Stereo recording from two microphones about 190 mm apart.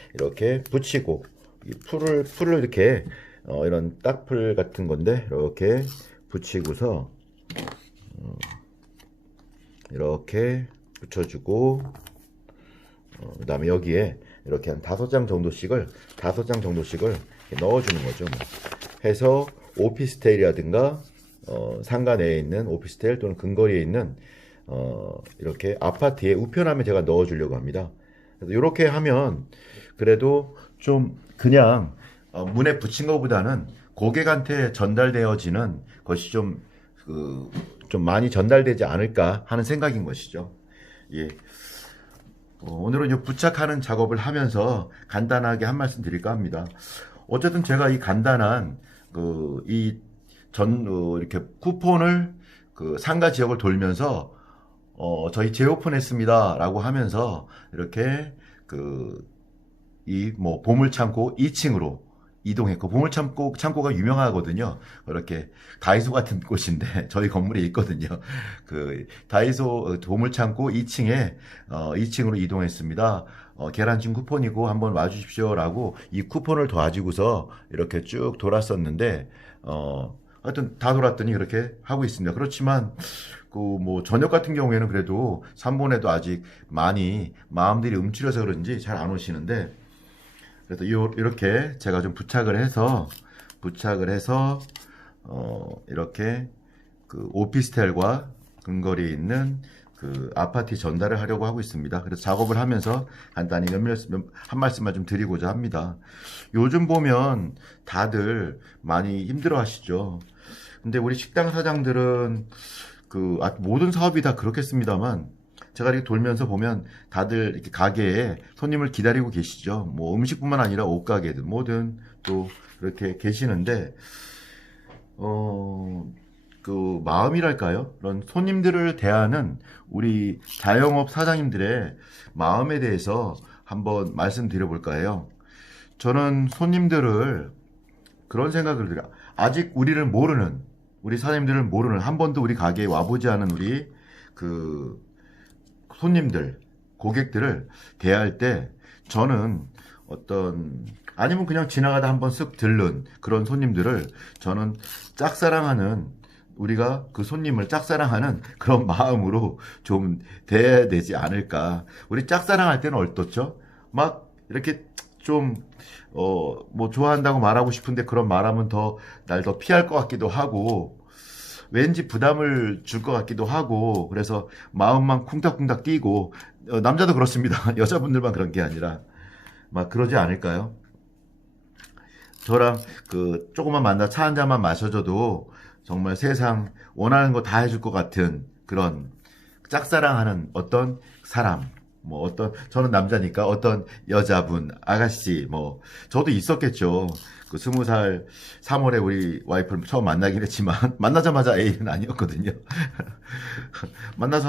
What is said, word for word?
이렇게 붙이고, 이 풀을 풀을 이렇게 어, 이런 딱풀 같은 건데 이렇게 붙이고서 어, 이렇게 붙여주고, 어, 그 다음에 여기에 이렇게 한 다섯 장 정도씩을 다섯 장 정도씩을 넣어주는 거죠. 뭐. 해서 오피스텔이라든가 어, 상가 내에 있는 오피스텔 또는 근거리에 있는 어, 이렇게 아파트의 우편함에 제가 넣어주려고 합니다. 그래서 이렇게 하면 그래도 좀 그냥 어, 문에 붙인 것보다는 고객한테 전달되어지는 것이 좀, 그, 좀 많이 전달되지 않을까 하는 생각인 것이죠. 예. 어, 오늘은 이 부착하는 작업을 하면서 간단하게 한 말씀 드릴까 합니다. 어쨌든 제가 이 간단한 그 이 전 어, 이렇게 쿠폰을 그 상가 지역을 돌면서 어, 저희 재오픈했습니다 라고 하면서 이렇게 그 이 뭐 보물창고 이 층으로 이동했고, 보물창고 창고가 유명하거든요. 그렇게 다이소 같은 곳인데 저희 건물에 있거든요. 그 다이소 보물창고 이 층에 어, 이 층으로 이동했습니다. 어, 계란찜 쿠폰이고 한번 와주십시오라고 이 쿠폰을 도와주고서 이렇게 쭉 돌았었는데, 어, 하여튼 다 돌았더니 그렇게 하고 있습니다. 그렇지만 그 뭐 저녁 같은 경우에는 그래도 삼 번에도 아직 많이 마음들이 움츠려서 그런지 잘 안 오시는데, 그래서 이렇게 제가 좀 부착을 해서 부착을 해서 어 이렇게 그 오피스텔과 근거리에 있는 그 아파트에 전달을 하려고 하고 있습니다. 그래서 작업을 하면서 간단히 몇, 몇, 한 말씀만 좀 드리고자 합니다. 요즘 보면 다들 많이 힘들어 하시죠. 근데 우리 식당 사장들은 그 모든 사업이 다 그렇겠습니다만, 제가 이렇게 돌면서 보면 다들 이렇게 가게에 손님을 기다리고 계시죠. 뭐 음식뿐만 아니라 옷가게든 뭐든 또 이렇게 계시는데, 어, 그 마음이랄까요? 그런 손님들을 대하는 우리 자영업 사장님들의 마음에 대해서 한번 말씀드려볼까 해요. 저는 손님들을 그런 생각을 드려요. 아직 우리를 모르는, 우리 사장님들을 모르는, 한 번도 우리 가게에 와보지 않은 우리 그 손님들, 고객들을 대할 때 저는 어떤, 아니면 그냥 지나가다 한번 쓱 들른 그런 손님들을 저는 짝사랑하는, 우리가 그 손님을 짝사랑하는 그런 마음으로 좀 대해야 되지 않을까. 우리 짝사랑할 때는 어떻죠? 막 이렇게 좀 어 뭐 좋아한다고 말하고 싶은데 그런 말하면 더 날 더 피할 것 같기도 하고, 왠지 부담을 줄 것 같기도 하고, 그래서 마음만 쿵닥쿵닥 뛰고, 어, 남자도 그렇습니다. 여자분들만 그런 게 아니라 막 그러지 않을까요? 저랑 그 조금만 만나 차 한 잔만 마셔줘도 정말 세상 원하는 거 다 해줄 것 같은 그런 짝사랑하는 어떤 사람, 뭐 어떤, 저는 남자니까 어떤 여자분, 아가씨, 뭐 저도 있었겠죠. 그 스무 살 삼월에 우리 와이프를 처음 만나긴 했지만 만나자마자 애인은 아니었거든요. 만나서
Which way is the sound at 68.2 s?
Centre (ahead or behind).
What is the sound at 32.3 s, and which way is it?
Speech, centre (ahead or behind).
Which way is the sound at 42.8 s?
5° right (ahead or behind).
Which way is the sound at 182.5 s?
5° left (ahead or behind).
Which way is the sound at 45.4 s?
5° right (ahead or behind).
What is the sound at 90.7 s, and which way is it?
Speech, 5° right (ahead or behind).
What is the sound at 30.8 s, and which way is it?
Speech, 40° left (ahead or behind).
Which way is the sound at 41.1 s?
10° right (ahead or behind).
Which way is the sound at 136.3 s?
Centre (ahead or behind).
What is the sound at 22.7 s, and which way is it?
Speech, centre (ahead or behind).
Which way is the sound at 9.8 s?
Centre (ahead or behind).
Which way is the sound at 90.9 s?
5° right (ahead or behind).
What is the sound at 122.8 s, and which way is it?
Speech, 10° right (ahead or behind).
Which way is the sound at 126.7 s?
Centre (ahead or behind).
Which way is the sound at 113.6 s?
5° left (ahead or behind).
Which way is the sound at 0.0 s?
Centre (ahead or behind).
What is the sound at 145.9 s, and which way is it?
Speech, 5° right (ahead or behind).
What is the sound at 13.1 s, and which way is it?
Speech, 5° left (ahead or behind).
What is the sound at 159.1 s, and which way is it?
Speech, 5° right (ahead or behind).